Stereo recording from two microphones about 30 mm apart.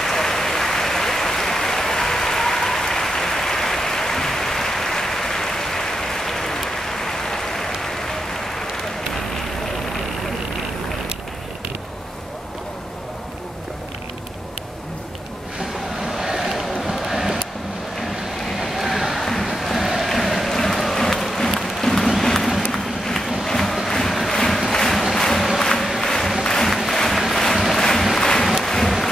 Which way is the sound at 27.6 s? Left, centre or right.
Centre.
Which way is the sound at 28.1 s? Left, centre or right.
Centre.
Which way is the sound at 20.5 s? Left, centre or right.
Centre.